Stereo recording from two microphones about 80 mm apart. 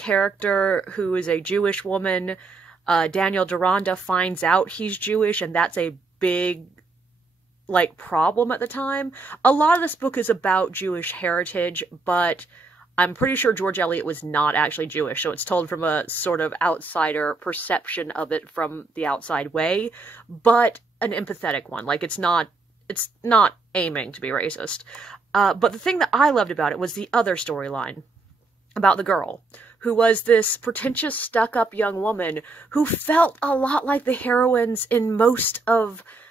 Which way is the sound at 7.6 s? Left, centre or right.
Centre.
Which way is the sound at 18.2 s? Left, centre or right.
Centre.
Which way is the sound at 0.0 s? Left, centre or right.
Centre.